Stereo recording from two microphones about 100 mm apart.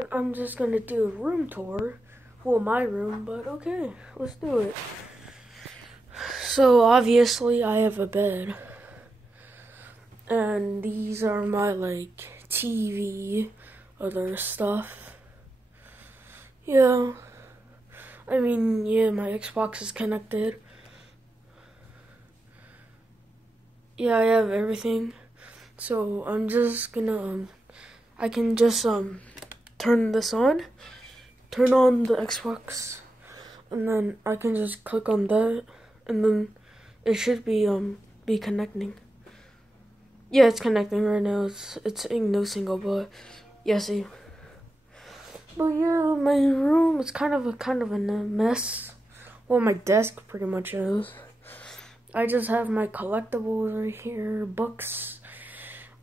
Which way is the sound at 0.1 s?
15° right (ahead or behind).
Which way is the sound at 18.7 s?
10° right (ahead or behind).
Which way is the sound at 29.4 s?
Centre (ahead or behind).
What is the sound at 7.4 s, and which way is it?
A woman's voice, 15° right (ahead or behind).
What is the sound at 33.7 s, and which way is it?
Speech, 25° right (ahead or behind).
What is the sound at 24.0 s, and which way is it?
Speech, 10° right (ahead or behind).